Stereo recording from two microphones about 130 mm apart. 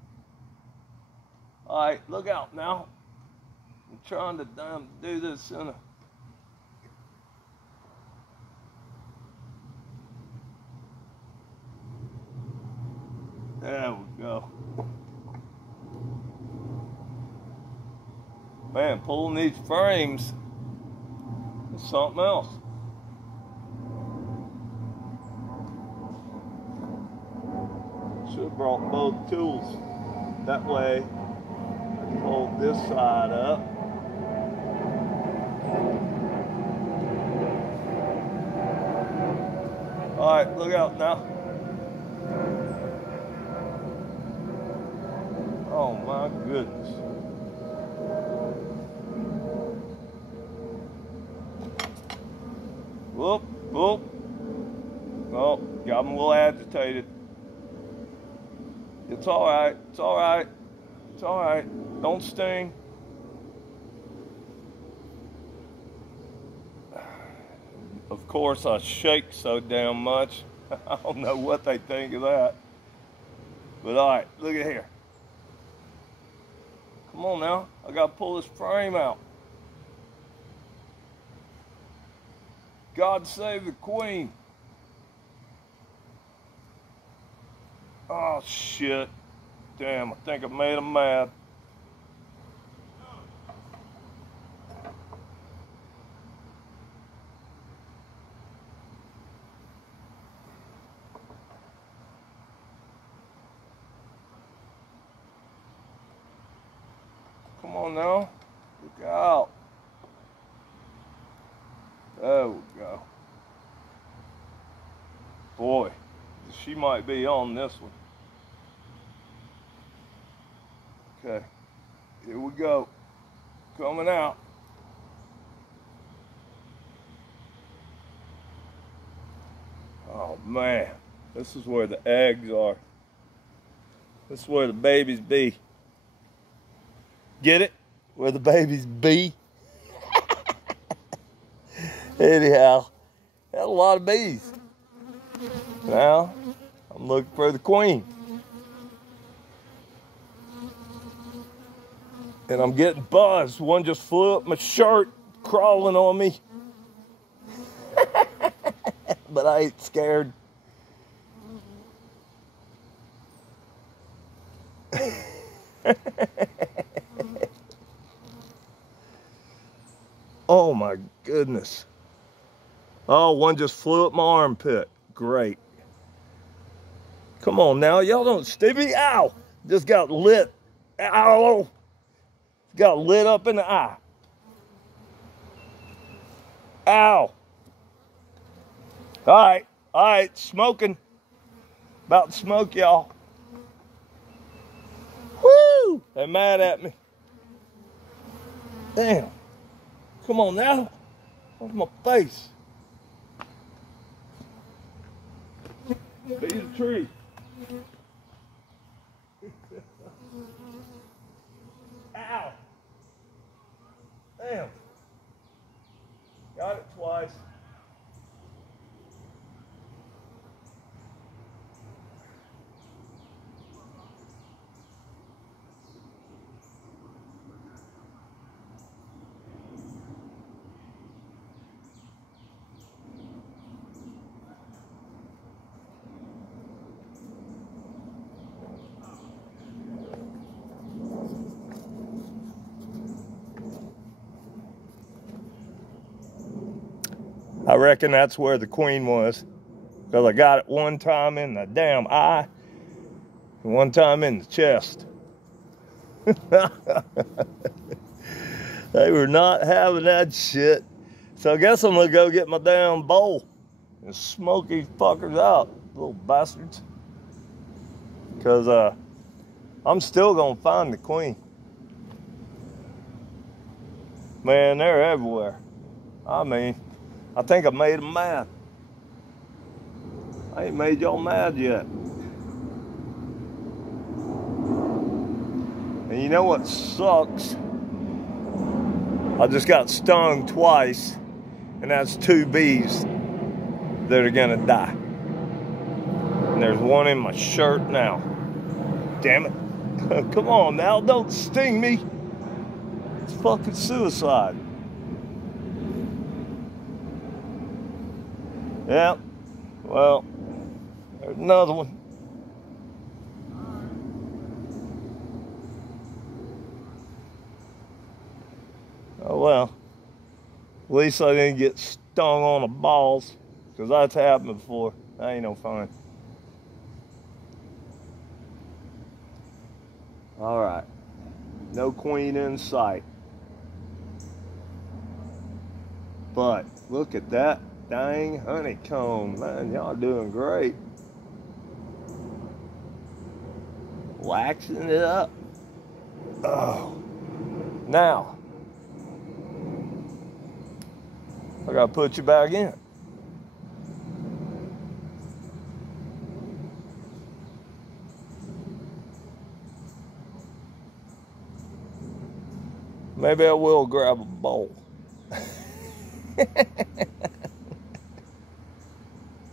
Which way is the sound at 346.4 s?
10° left (ahead or behind).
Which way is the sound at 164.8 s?
40° left (ahead or behind).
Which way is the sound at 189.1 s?
10° left (ahead or behind).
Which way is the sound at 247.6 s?
35° left (ahead or behind).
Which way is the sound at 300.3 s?
15° left (ahead or behind).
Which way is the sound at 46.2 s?
5° left (ahead or behind).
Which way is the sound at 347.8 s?
35° left (ahead or behind).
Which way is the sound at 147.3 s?
45° left (ahead or behind).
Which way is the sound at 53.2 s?
10° left (ahead or behind).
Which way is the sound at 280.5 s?
10° right (ahead or behind).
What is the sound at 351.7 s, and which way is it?
Speech, 25° left (ahead or behind).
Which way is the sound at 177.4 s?
20° left (ahead or behind).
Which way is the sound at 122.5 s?
10° left (ahead or behind).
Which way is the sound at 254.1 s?
35° left (ahead or behind).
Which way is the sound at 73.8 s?
10° left (ahead or behind).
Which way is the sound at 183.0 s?
25° left (ahead or behind).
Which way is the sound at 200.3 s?
50° left (ahead or behind).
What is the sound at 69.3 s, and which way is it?
Speech, 15° left (ahead or behind).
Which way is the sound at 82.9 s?
10° left (ahead or behind).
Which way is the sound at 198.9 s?
50° left (ahead or behind).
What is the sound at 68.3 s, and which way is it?
Speech, 15° left (ahead or behind).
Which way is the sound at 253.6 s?
35° left (ahead or behind).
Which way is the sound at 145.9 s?
50° left (ahead or behind).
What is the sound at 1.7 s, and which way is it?
Speech, 10° left (ahead or behind).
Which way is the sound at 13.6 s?
10° left (ahead or behind).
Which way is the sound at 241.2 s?
35° left (ahead or behind).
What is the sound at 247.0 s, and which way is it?
Clicking, 30° left (ahead or behind).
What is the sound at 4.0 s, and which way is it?
Speech, 10° left (ahead or behind).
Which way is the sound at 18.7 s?
10° left (ahead or behind).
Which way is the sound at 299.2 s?
10° left (ahead or behind).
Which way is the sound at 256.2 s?
35° left (ahead or behind).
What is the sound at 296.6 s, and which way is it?
Speech, 10° left (ahead or behind).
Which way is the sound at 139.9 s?
40° left (ahead or behind).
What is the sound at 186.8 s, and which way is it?
A man's voice, 15° left (ahead or behind).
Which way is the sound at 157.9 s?
40° left (ahead or behind).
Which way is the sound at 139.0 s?
35° left (ahead or behind).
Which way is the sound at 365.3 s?
35° left (ahead or behind).